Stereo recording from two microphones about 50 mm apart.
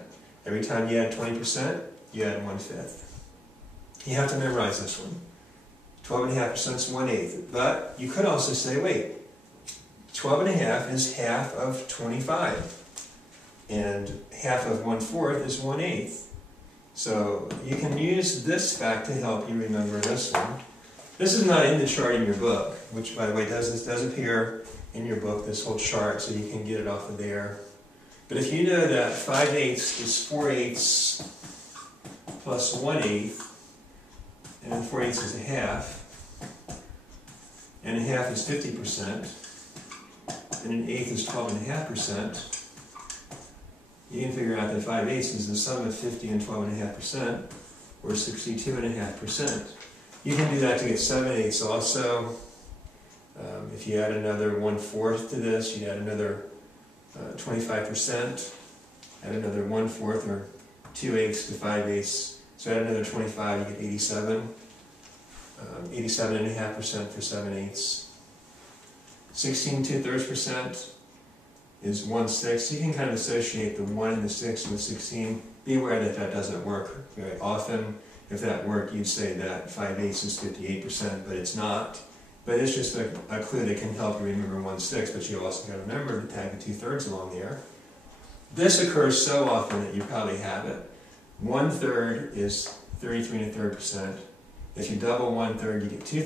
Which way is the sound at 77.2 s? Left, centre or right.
Centre.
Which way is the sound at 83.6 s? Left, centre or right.
Left.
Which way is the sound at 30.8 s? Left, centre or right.
Centre.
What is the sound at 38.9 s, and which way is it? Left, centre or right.
Speech, centre.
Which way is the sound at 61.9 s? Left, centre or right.
Centre.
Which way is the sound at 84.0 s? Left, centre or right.
Centre.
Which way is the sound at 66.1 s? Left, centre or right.
Centre.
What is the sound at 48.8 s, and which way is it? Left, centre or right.
Speech, centre.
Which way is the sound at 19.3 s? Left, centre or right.
Centre.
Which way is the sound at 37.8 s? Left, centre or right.
Centre.